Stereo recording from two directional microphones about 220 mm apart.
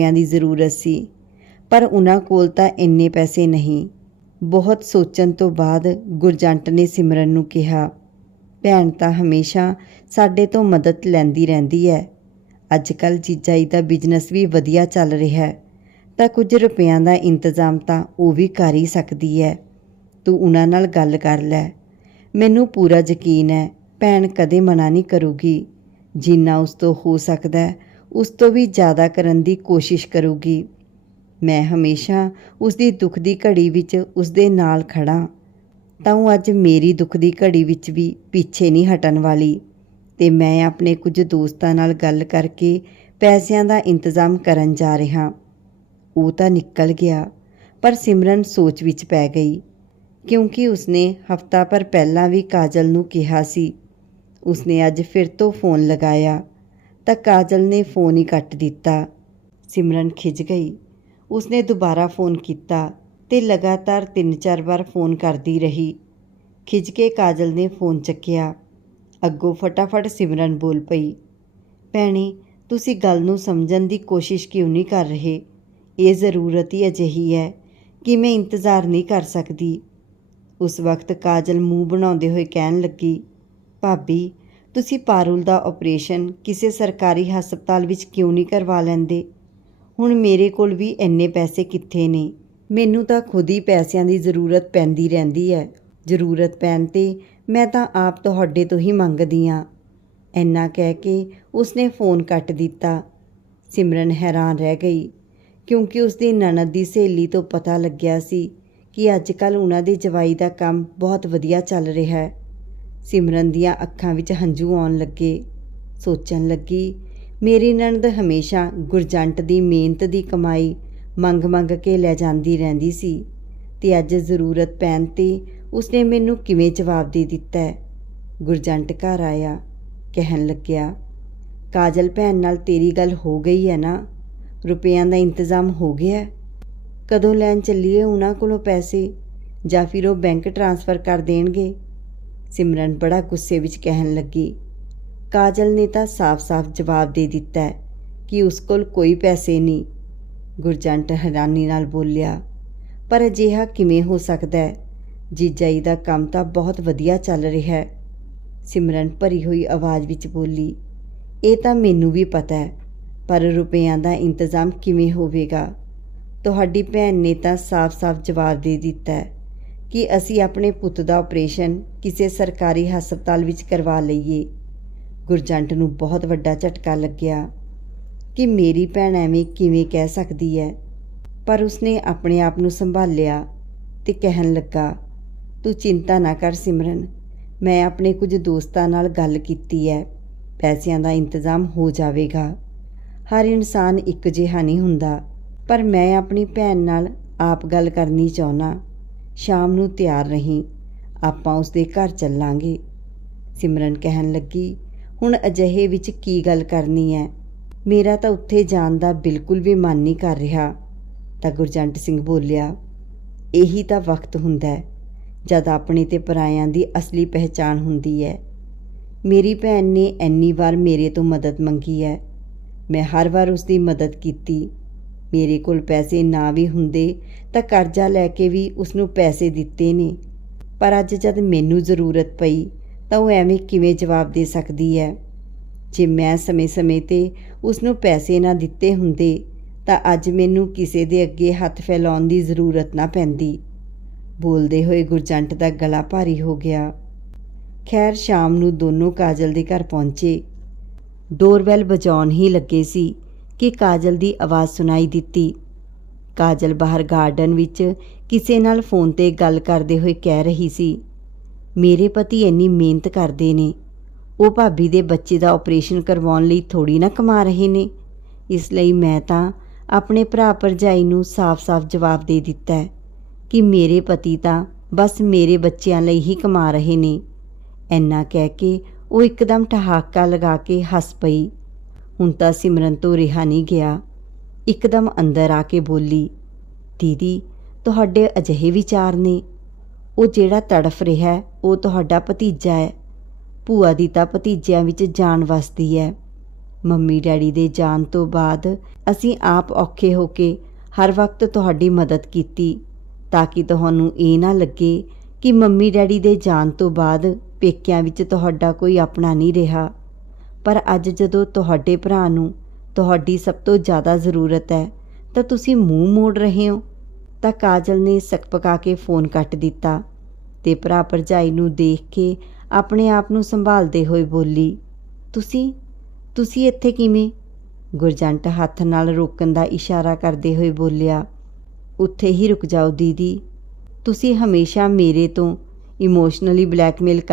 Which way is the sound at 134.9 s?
40° right (ahead or behind).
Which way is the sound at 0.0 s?
40° right (ahead or behind).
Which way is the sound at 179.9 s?
40° right (ahead or behind).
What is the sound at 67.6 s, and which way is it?
A woman's voice, 35° right (ahead or behind).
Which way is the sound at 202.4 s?
40° right (ahead or behind).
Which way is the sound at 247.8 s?
35° right (ahead or behind).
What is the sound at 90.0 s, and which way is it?
A woman's voice, 30° right (ahead or behind).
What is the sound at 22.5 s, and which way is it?
Speech, 40° right (ahead or behind).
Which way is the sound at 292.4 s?
35° right (ahead or behind).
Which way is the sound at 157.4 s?
40° right (ahead or behind).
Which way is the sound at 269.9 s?
35° right (ahead or behind).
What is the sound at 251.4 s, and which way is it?
Speech, 35° right (ahead or behind).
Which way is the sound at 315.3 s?
35° right (ahead or behind).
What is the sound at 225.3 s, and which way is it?
A woman's voice, 35° right (ahead or behind).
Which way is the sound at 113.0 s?
40° right (ahead or behind).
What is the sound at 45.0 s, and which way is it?
Speech, 40° right (ahead or behind).